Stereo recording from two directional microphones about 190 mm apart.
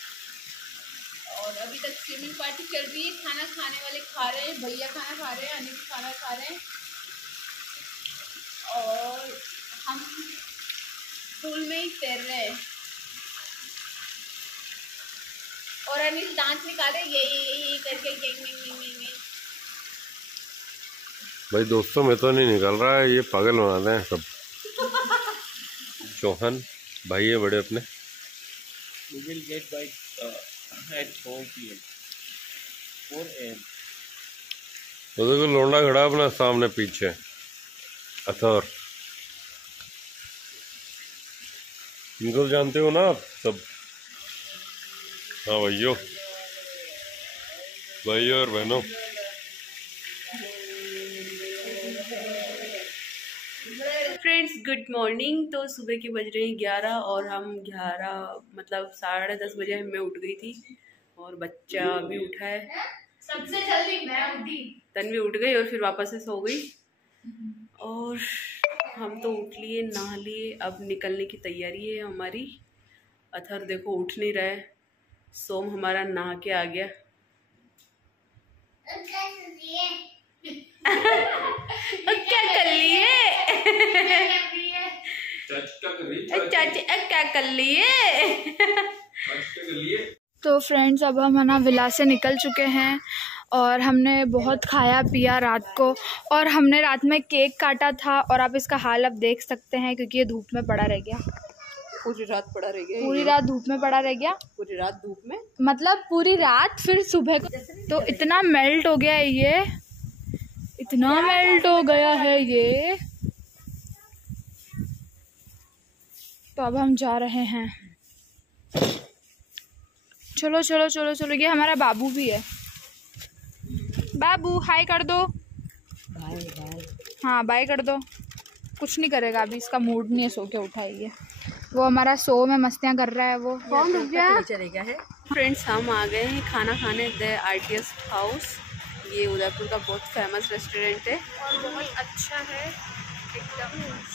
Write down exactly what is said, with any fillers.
और अभी तक स्विमिंग पार्टी चल रही है। खाना खाने वाले खा रहे हैं, भैया खाना खा रहे हैं, अनिल खाना खा रहे हैं और हम पूल में ही तैर रहे हैं। और अनिल दांत निकाले ये ये करके ये ये ये ये। भाई दोस्तों मैं तो नहीं निकल रहा है, ये पागल बना रहे हैं सब। चौहान भाई है बड़े अपने। We will get back uh, at four p m four a m तो देखो लोंडा खड़ा अपना सामने पीछे अथर। इनको जानते हो ना आप सब? हाँ भाइयों भाइयों और बहनों, फ्रेंड्स गुड मॉर्निंग। तो सुबह के बज रहे हैं ग्यारह और हम ग्यारह मतलब साढ़े दस बजे मैं उठ गई थी और बच्चा भी उठा है। सबसे जल्दी मैं उठी, तन्वी उठ गई और फिर वापस से सो गई और हम तो उठ लिए, नहा लिए। अब निकलने की तैयारी है हमारी। अथर देखो उठ नहीं रहा है, सोम हमारा नहा के आ गया। क्या कर लिए क्या कर लिए तो फ्रेंड्स अब हम है ना विला से निकल चुके हैं और हमने बहुत खाया पिया रात को। और हमने रात में केक काटा था और आप इसका हाल अब देख सकते हैं क्योंकि ये धूप में पड़ा रह गया। पूरी रात पड़ा रह गया, पूरी रात धूप में पड़ा रह गया, पूरी रात धूप में मतलब पूरी रात फिर सुबह को। तो इतना मेल्ट हो गया है ये, इतना मेल्ट हो गया है ये। तो अब हम जा रहे हैं। चलो चलो चलो चलो। ये हमारा बाबू भी है। बाबू हाय कर दो। Bye bye. हाँ बाय कर दो। कुछ नहीं करेगा अभी, इसका मूड नहीं है, सो के उठाइए। वो हमारा सो में मस्तियाँ कर रहा है वो। कौन रुक गया? चलेगा है। फ्रेंड्स हम आ गए हैं खाना खाने द आरटीएस हाउस। ये उदयपुर का बहुत फेमस रेस्टोरेंट है और बहुत अच्छा है एकदम।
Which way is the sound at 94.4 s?
35° right (ahead or behind).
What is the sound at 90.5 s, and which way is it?
A woman's voice, 35° right (ahead or behind).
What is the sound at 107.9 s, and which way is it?
A woman's voice, 10° right (ahead or behind).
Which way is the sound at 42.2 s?
15° right (ahead or behind).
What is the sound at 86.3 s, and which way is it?
A woman's voice, centre (ahead or behind).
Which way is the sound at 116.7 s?
25° right (ahead or behind).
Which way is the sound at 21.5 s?
15° right (ahead or behind).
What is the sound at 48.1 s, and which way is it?
A woman's voice, 5° left (ahead or behind).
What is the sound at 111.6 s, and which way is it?
A woman's voice, 30° right (ahead or behind).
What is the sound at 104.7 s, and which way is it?
Speech, 35° right (ahead or behind).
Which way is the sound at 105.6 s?
15° right (ahead or behind).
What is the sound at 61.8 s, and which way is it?
Mantra, 10° right (ahead or behind).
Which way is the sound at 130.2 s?
25° right (ahead or behind).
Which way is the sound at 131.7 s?
15° right (ahead or behind).